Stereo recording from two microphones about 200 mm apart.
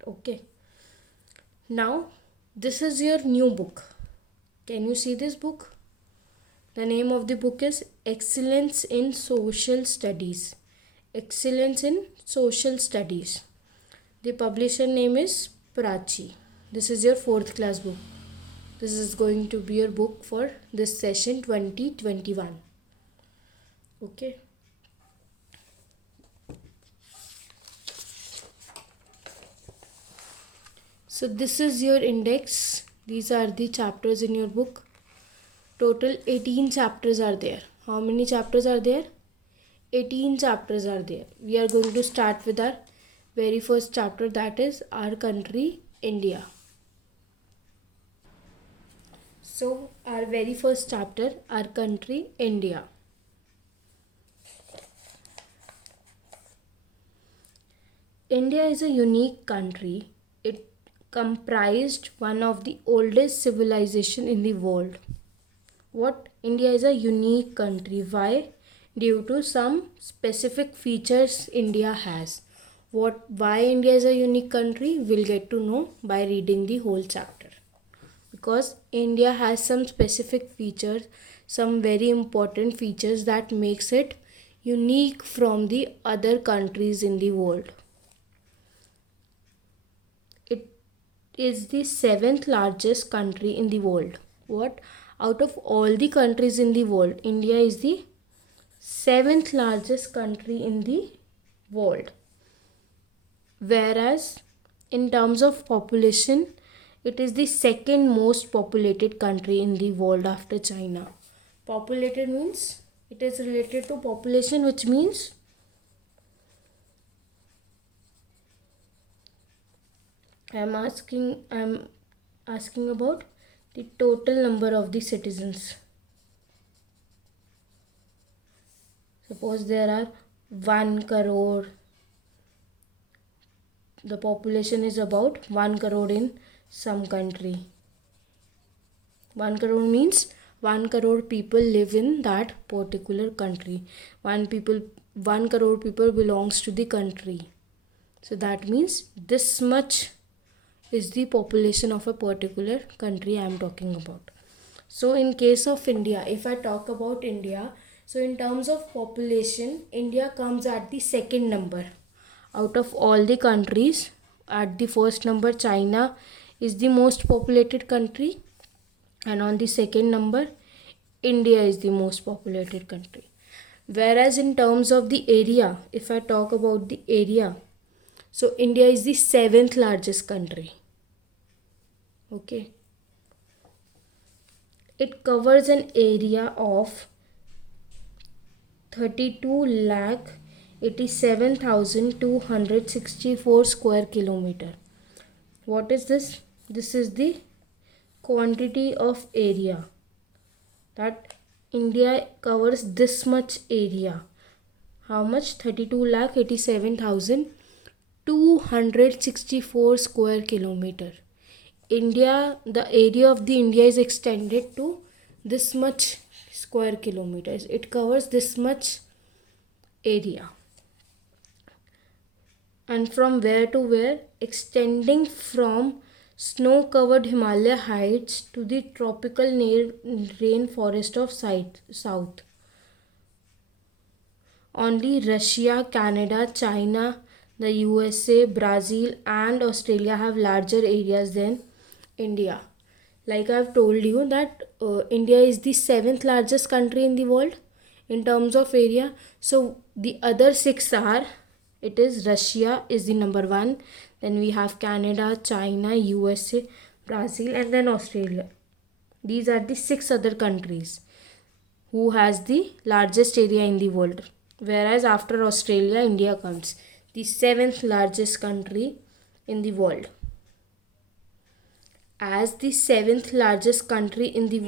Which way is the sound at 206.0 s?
60° right (ahead or behind).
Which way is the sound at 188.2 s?
60° right (ahead or behind).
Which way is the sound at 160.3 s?
35° right (ahead or behind).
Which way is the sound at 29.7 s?
35° right (ahead or behind).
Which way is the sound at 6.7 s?
45° right (ahead or behind).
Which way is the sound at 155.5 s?
45° right (ahead or behind).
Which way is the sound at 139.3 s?
60° right (ahead or behind).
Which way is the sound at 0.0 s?
50° right (ahead or behind).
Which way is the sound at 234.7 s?
60° right (ahead or behind).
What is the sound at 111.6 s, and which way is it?
A woman's voice, 35° right (ahead or behind).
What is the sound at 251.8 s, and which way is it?
Speech, 65° right (ahead or behind).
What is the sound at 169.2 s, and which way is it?
Speech, 60° right (ahead or behind).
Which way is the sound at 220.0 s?
45° right (ahead or behind).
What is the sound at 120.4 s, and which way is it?
Speech, 60° right (ahead or behind).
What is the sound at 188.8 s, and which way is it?
A woman's voice, 60° right (ahead or behind).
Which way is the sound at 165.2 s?
60° right (ahead or behind).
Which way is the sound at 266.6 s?
40° right (ahead or behind).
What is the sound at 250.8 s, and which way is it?
Speech, 60° right (ahead or behind).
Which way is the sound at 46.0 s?
40° right (ahead or behind).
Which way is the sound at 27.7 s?
25° right (ahead or behind).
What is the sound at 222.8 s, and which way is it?
A woman's voice, 60° right (ahead or behind).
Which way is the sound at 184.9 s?
60° right (ahead or behind).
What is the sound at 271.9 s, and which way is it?
A woman's voice, 45° right (ahead or behind).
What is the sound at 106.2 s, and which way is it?
A woman's voice, 60° right (ahead or behind).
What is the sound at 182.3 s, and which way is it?
A woman's voice, 45° right (ahead or behind).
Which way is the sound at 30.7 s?
40° right (ahead or behind).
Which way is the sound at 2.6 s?
45° right (ahead or behind).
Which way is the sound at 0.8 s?
45° right (ahead or behind).